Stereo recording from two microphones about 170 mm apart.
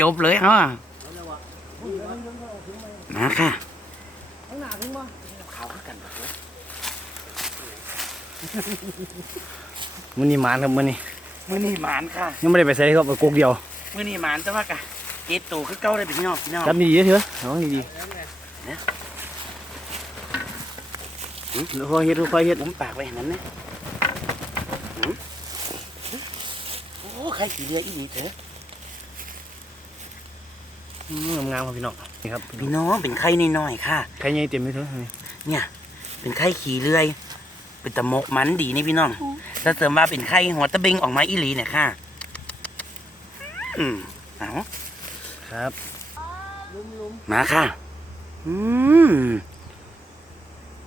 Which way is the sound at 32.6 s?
15° left (ahead or behind).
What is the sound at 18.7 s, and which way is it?
Speech, centre (ahead or behind).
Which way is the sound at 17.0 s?
5° right (ahead or behind).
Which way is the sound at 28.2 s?
40° right (ahead or behind).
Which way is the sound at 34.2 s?
5° right (ahead or behind).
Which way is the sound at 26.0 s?
35° right (ahead or behind).